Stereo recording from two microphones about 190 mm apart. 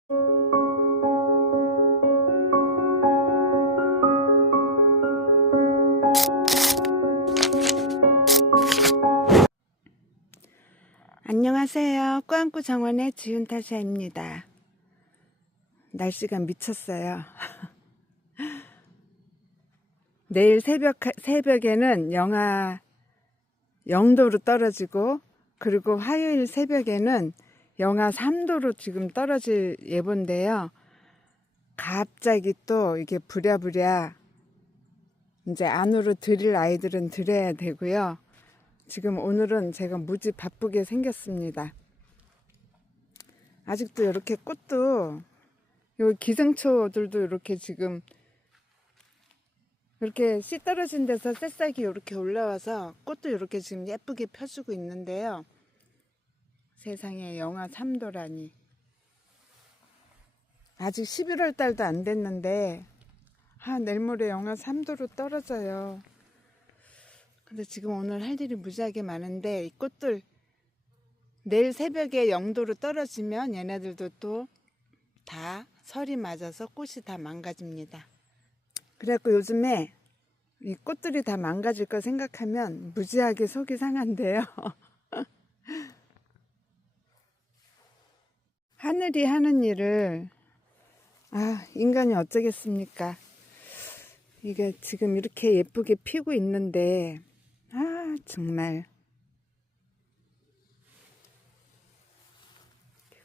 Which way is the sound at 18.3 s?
10° left (ahead or behind).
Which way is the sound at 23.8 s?
10° left (ahead or behind).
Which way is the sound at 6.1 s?
Centre (ahead or behind).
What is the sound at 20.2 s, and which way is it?
Speech, 10° left (ahead or behind).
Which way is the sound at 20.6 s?
10° left (ahead or behind).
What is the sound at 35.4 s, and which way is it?
Speech, 20° left (ahead or behind).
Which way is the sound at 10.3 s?
10° left (ahead or behind).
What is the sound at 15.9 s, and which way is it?
A woman's voice, 10° left (ahead or behind).